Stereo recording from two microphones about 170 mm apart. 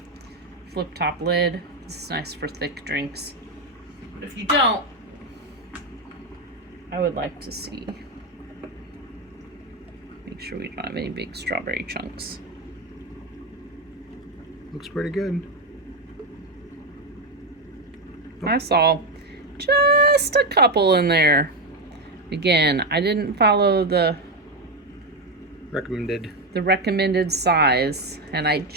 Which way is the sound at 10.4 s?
70° right (ahead or behind).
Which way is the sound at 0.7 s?
70° right (ahead or behind).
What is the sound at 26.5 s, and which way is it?
A woman's voice, 70° right (ahead or behind).